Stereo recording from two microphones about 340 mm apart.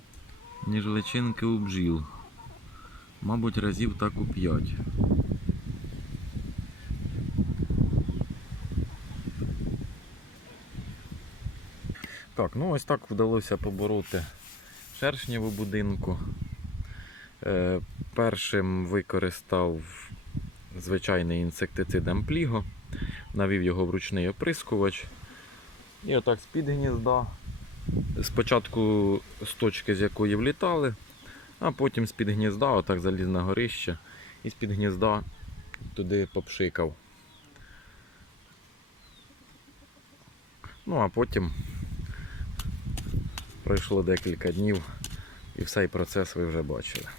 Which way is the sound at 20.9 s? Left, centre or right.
Centre.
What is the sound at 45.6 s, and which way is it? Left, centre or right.
Speech, centre.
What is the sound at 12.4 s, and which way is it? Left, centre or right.
Speech, centre.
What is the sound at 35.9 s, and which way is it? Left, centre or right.
Speech, left.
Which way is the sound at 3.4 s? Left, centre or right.
Centre.